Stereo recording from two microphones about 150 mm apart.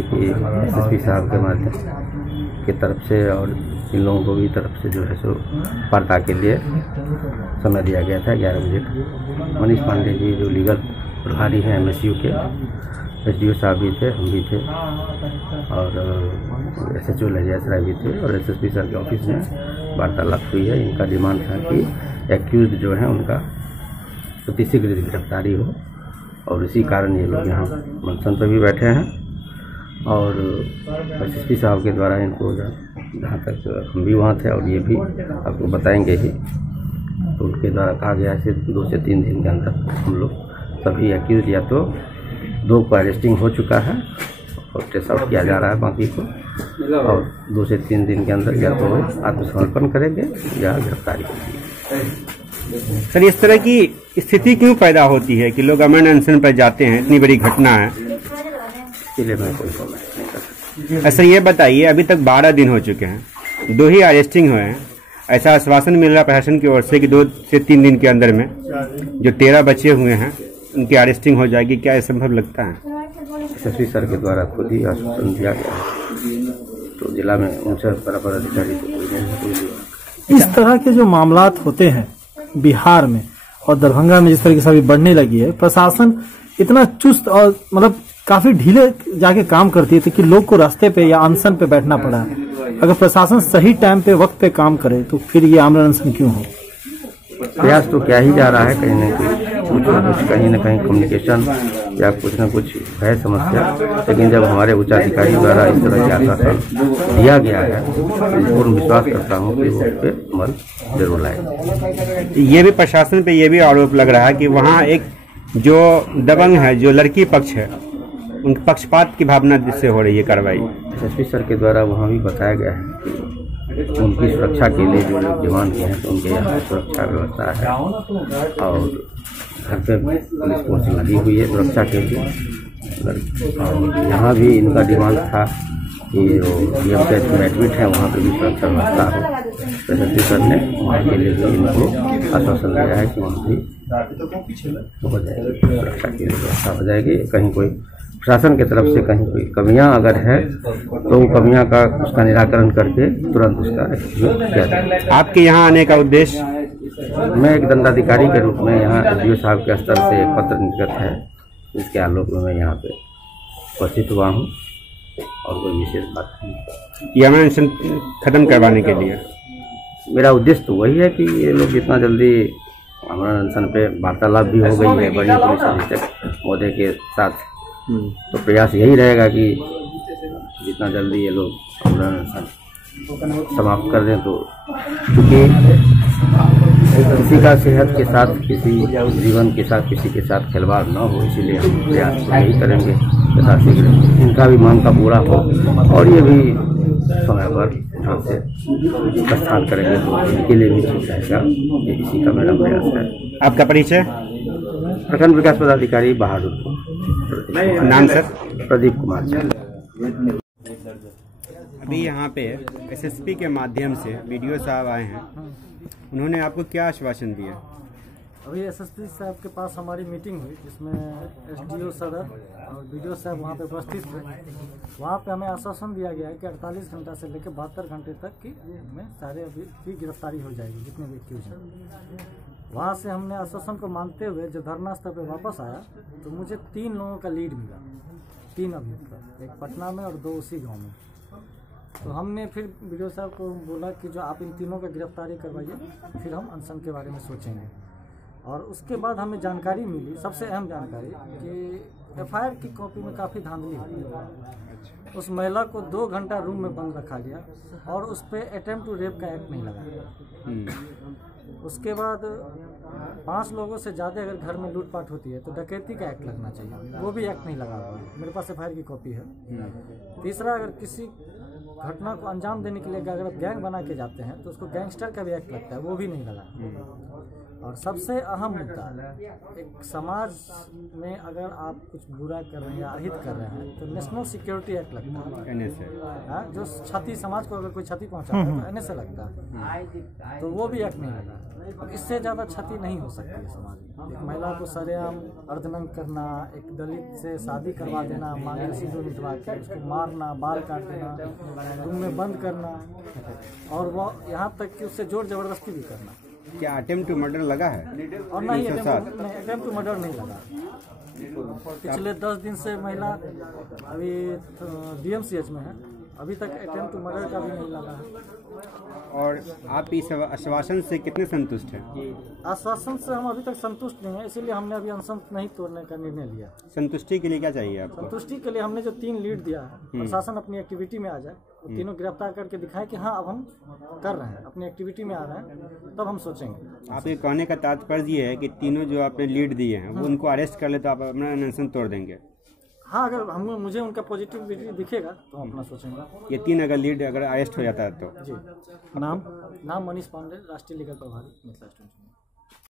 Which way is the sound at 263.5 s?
5° left (ahead or behind).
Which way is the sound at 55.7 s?
50° right (ahead or behind).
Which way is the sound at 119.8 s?
70° right (ahead or behind).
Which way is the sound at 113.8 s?
60° right (ahead or behind).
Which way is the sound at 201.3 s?
10° left (ahead or behind).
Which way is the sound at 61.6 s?
65° right (ahead or behind).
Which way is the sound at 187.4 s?
10° left (ahead or behind).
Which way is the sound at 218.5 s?
10° left (ahead or behind).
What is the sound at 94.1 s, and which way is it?
Speech, 15° left (ahead or behind).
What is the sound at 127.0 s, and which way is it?
Speech, 10° left (ahead or behind).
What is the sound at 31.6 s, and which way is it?
Speech, 5° left (ahead or behind).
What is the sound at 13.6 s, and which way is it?
Speech, 10° left (ahead or behind).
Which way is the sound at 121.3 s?
5° left (ahead or behind).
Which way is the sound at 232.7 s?
10° left (ahead or behind).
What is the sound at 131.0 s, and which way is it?
Speech, 10° left (ahead or behind).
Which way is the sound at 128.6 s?
10° left (ahead or behind).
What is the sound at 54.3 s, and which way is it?
Speech, 70° right (ahead or behind).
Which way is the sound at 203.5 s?
70° right (ahead or behind).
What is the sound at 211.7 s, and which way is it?
Speech, 90° left.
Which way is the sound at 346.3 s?
90° left.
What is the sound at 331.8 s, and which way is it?
Speech, 5° left (ahead or behind).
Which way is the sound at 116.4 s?
65° right (ahead or behind).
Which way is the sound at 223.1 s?
20° left (ahead or behind).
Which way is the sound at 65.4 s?
50° right (ahead or behind).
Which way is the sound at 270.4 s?
5° left (ahead or behind).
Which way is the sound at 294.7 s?
5° left (ahead or behind).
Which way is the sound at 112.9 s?
70° right (ahead or behind).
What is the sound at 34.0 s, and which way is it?
Speech, 5° right (ahead or behind).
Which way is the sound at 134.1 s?
10° left (ahead or behind).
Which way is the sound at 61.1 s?
75° right (ahead or behind).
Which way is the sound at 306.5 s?
90° left.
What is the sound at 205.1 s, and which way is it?
Speech, 5° left (ahead or behind).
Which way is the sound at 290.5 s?
10° left (ahead or behind).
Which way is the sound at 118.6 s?
50° right (ahead or behind).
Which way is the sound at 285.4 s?
80° left.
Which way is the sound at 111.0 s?
10° left (ahead or behind).